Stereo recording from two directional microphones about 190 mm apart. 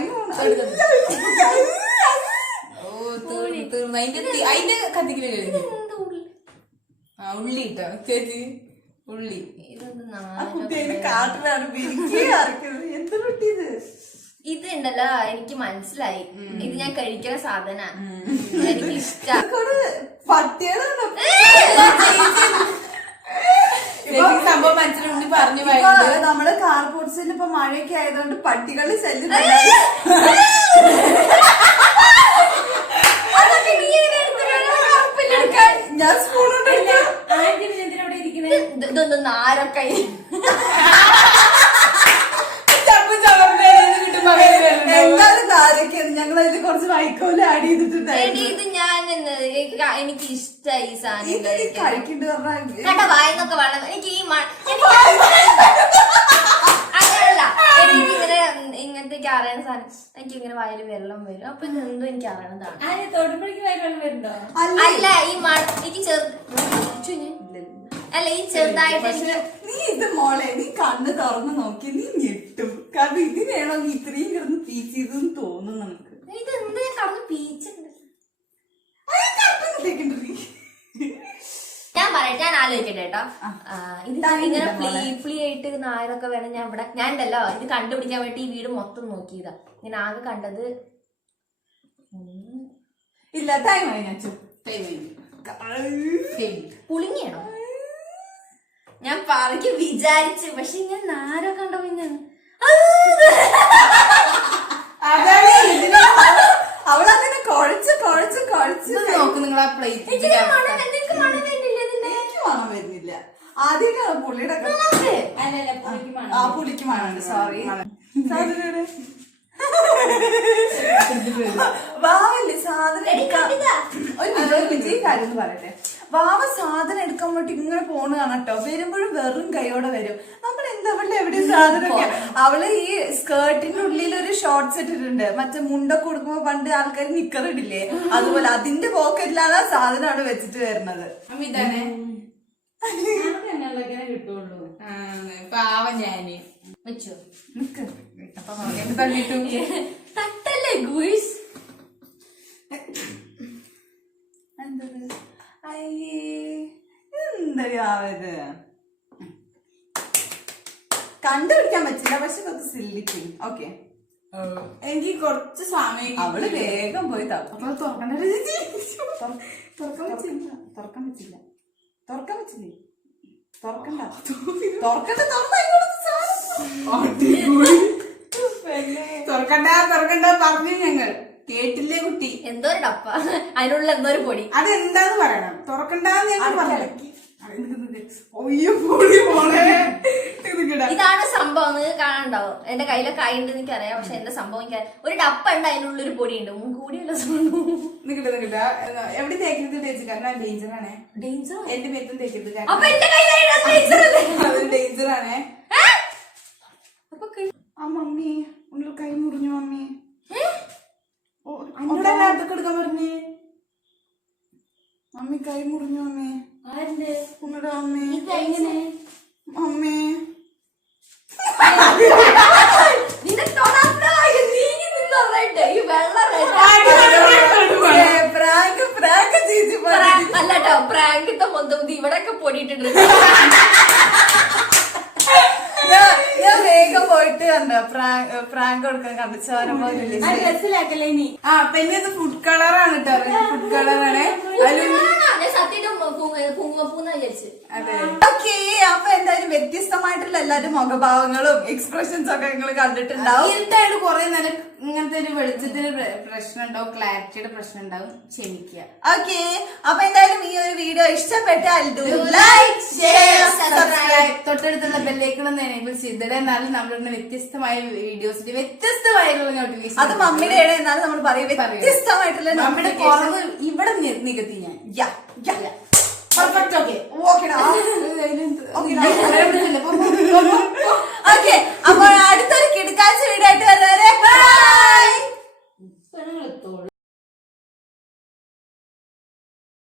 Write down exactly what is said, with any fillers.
അതിന്റെ കത്തിക്കില്ല ആ ഉള്ളി ഇട്ടോ ചേച്ചി ഉള്ളി കാട്ടിലാണ് എന്ത് കിട്ടിയത് ഇത് ഉണ്ടല്ലോ എനിക്ക് മനസ്സിലായി ഇത് ഞാൻ കഴിക്കുന്ന സാധന എനിക്ക് ഇഷ്ടം സംഭവം മനസ്സിലുണ്ടി പറഞ്ഞു നമ്മുടെ കാർപോർട്സിൽ ഇപ്പൊ മഴയൊക്കെ ആയതുകൊണ്ട് പട്ടികളിൽ ശല്യം ഞാൻ സ്കൂളിൽ എന്തിനവിടെ ഇരിക്കുന്നത് ഇതൊന്നും ആരൊക്കെ എന്തായാലും ആരൊക്കെയാണ് ഞങ്ങൾ അതിൽ കുറച്ച് വൈക്കോല് ആഡ് ചെയ്തിട്ടുണ്ടായിരുന്നു ഇത് ഞാൻ എനിക്ക് ഇഷ്ടമായി ഈ സാധനം കഴിക്കണ്ട പറഞ്ഞാൽ വായനൊക്കെ വേണം എനിക്ക് ഈ അങ്ങനല്ല എനിക്കിങ്ങനെ ഇങ്ങനത്തേക്ക് അറിയാൻ സാധനം എനിക്ക് ഇങ്ങനെ വയല് വെള്ളം വരും അപ്പൊ എന്തോ എനിക്ക് അറിയണതാണ് തൊടുമ്പോഴേക്ക് വയല് വെള്ളം വരുന്നുണ്ടോ അല്ല ഈ മഴ എനിക്ക് ചെറു അല്ല ഈ ചെറുതായിട്ട് നീ ഇത് മോളെ നീ കണ്ണ് തുറന്ന് നോക്കി നീ ഞെട്ടും കാരണം ഇതിനാണോ നീ ഇത്രയും കിടന്ന് പീച്ച് ചെയ്തെന്ന് തോന്നും നമുക്ക് ഇതെന്താ കടന്ന് പീച്ചുണ്ട് ഞാൻ പറയട്ടെ ഞാൻ ആലോചിക്കട്ടെ കേട്ടോ ഇത് ഇങ്ങനെ ഫ്ലീ ഫ്ലീ ആയിട്ട് നായരൊക്കെ വേണം ഞാൻ ഇവിടെ ഞാൻ ഉണ്ടല്ലോ ഇത് കണ്ടുപിടിക്കാൻ വേണ്ടി ഈ വീട് മൊത്തം നോക്കിയതാ ഞാൻ ആകെ കണ്ടത് ഇല്ല ടൈം പുളിങ്ങിയാണോ ഞാൻ പറയ്ക്ക് വിചാരിച്ചു പക്ഷെ ഞാൻ നാരോ കണ്ടോ പിന്നെ അവളങ്ങനെ കുഴച്ച് കുഴച്ച് കുഴച്ച് നോക്ക് നിങ്ങളാ പ്ലേറ്റ് മണം വരുന്നില്ല ആദ്യമൊക്കെ പുള്ളിയുടെ ആ പുളിക്ക് മണുണ്ട് സോറി വാവല്ലേ സാധനം കാര്യം പറയട്ടെ വാവ സാധനം എടുക്കാൻ വേണ്ടി ഇങ്ങനെ പോണ് കാണട്ടോ വരുമ്പോഴും വെറും കൈയോടെ വരും നമ്മൾ എന്താ അവളുടെ എവിടെ സാധനമൊക്കെ അവള് ഈ സ്കേർട്ടിന്റെ ഉള്ളിൽ ഒരു ഷോർട്ട്സ് ഇട്ടിട്ടുണ്ട് മറ്റേ മുണ്ടൊക്കെ കൊടുക്കുമ്പോ പണ്ട് ആൾക്കാർ നിക്കർ ഇടില്ലേ അതുപോലെ അതിന്റെ പോക്കറ്റിലാണ് ആ സാധനം അവിടെ വെച്ചിട്ട് വരുന്നത് ഇതാണ് കിട്ടുള്ളൂ പാവം ഞാന് വെച്ചോ നിക്ക് അപ്പൊ തള്ളിട്ടു തട്ടല്ലേ ഗൂയിസ് എന്തത് അയ്യേ എന്തായത് കണ്ടുപിടിക്കാൻ പറ്റില്ല പക്ഷെ കുറച്ച് സില്ലിക്കും ഓക്കെ എനിക്ക് കുറച്ച് സമയം അവള് വേഗം പോയി തുറക്കാൻ തുറക്കാൻ പറ്റില്ല തുറക്കാൻ പറ്റില്ല തുറക്കാൻ പറ്റില്ലേ തുറക്കണ്ട തുറക്കണ്ട തുറക്കണ്ട തുറക്കണ്ട പറഞ്ഞു ഞങ്ങൾ കേട്ടില്ലേ കുട്ടി എന്തോ ഒരു ഡപ്പ അതിനുള്ള എന്തോ ഒരു പൊടി അതെന്താന്ന് പറയണം തുറക്കണ്ടെന്ന് ഞങ്ങൾ പറഞ്ഞു ഇതാണ് സംഭവം നിങ്ങൾക്ക് കാണാണ്ടാവും എന്റെ കയ്യിലൊക്കെ ആയിണ്ട് എനിക്ക് അറിയാം പക്ഷെ എന്താ സംഭവം എനിക്ക് ഒരു ഡപ്പ ഉണ്ട് അതിനുള്ളൊരു പൊടി ഉണ്ട് കൂടിയുള്ള എവിടെ തേക്കരുത് തേച്ച് കാരണം ഡേഞ്ചർ ആണ് ഡേഞ്ചർ എന്റെ പേരും തേക്കരുത് ഡേഞ്ചർ ആണ് ആ മമ്മി ഉള്ള കൈ മുറിഞ്ഞു മമ്മി അതൊക്കെ എടുക്കാൻ പറഞ്ഞേ മമ്മി കൈ മുറിഞ്ഞു മമ്മി മമ്മി മമ്മി അല്ലട്ടോ പ്രാങ്കിത്തെ മൊത്തം ഇവിടെയൊക്കെ പൊടിയിട്ടുണ്ട് ഞാൻ വേഗം പോയിട്ട് കണ്ട പ്രാങ്ക് കൊടുക്കാൻ കണ്ടിച്ചാരല്ലേ ആ പിന്നെ ഇത് ഫുഡ് കളറാണ് കേട്ടോ ഫുഡ് കളറാണ് അതെ ഓക്കെ അപ്പൊ എന്തായാലും വ്യത്യസ്തമായിട്ടുള്ള എല്ലാരും മുഖഭാവങ്ങളും എക്സ്പ്രഷൻസ് ഒക്കെ നിങ്ങൾ കണ്ടിട്ടുണ്ടാവും ഇരുട്ടായിട്ട് കുറെ നേരം ഇങ്ങനത്തെ ഒരു വെളിച്ചത്തിന് പ്രശ്നം ഉണ്ടാവും ക്ലാരിറ്റിയുടെ പ്രശ്നം ഉണ്ടാവും ക്ഷമിക്കുക ഓക്കെ അപ്പൊ എന്തായാലും ഈ ഒരു വീഡിയോ ഇഷ്ടപ്പെട്ടാൽ ലൈക്ക് ഷെയർ സബ്സ്ക്രൈബ് തൊട്ടടുത്തുള്ള ബെല്ലൈക്കൺ എനേബിൾ ചെയ്തിട്ട് എന്നാലും നമ്മളുടെ വ്യത്യസ്തമായ വീഡിയോസിന്റെ വ്യത്യസ്തമായിട്ടുള്ള നോട്ടിഫിക്കേഷൻ അത് മമ്മിയുടെ ഇടയിൽ എന്നാലും നമ്മൾ പറയും വ്യത്യസ്തമായിട്ടുള്ള നമ്മുടെ കുറവ് ഇവിടെ നികത്തി ഞാൻ പെർഫെക്റ്റ് ഓക്കെ ഓക്കെ അപ്പോൾ അടുത്തൊരു കിടക്കാഴ്ച വീഡിയോ ആയിട്ട് വരുന്നവരെ ബൈ.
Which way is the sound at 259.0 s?
Centre (ahead or behind).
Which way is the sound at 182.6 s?
Centre (ahead or behind).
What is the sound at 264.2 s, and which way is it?
A woman's voice, 15° right (ahead or behind).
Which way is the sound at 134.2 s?
Centre (ahead or behind).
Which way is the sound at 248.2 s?
Centre (ahead or behind).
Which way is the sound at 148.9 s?
10° right (ahead or behind).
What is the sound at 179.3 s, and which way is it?
A woman's voice, 15° right (ahead or behind).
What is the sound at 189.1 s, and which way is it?
A woman's voice, 15° right (ahead or behind).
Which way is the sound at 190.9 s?
Centre (ahead or behind).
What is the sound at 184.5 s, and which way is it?
A woman's voice, 15° right (ahead or behind).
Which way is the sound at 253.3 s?
15° right (ahead or behind).